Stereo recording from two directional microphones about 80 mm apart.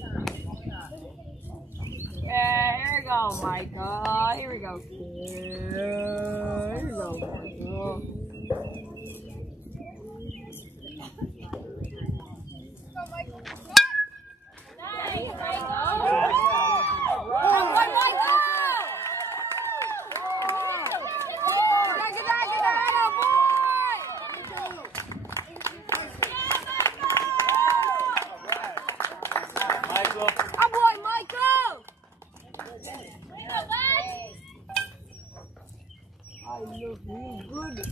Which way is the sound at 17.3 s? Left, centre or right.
Left.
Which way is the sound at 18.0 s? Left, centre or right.
Left.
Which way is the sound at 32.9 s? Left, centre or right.
Left.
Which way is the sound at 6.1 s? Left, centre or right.
Right.